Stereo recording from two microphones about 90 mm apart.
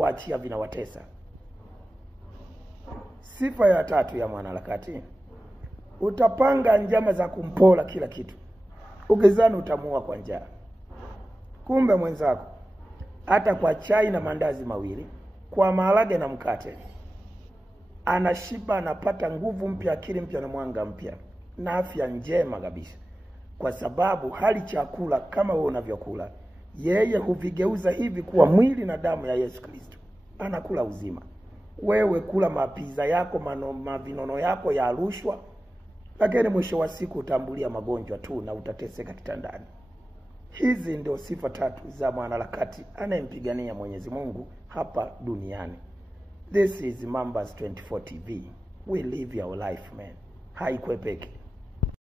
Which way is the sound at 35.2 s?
Centre (ahead or behind).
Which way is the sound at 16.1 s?
30° right (ahead or behind).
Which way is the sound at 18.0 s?
25° right (ahead or behind).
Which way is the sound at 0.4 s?
25° right (ahead or behind).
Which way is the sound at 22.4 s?
25° right (ahead or behind).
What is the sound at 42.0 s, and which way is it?
A man's voice, 30° right (ahead or behind).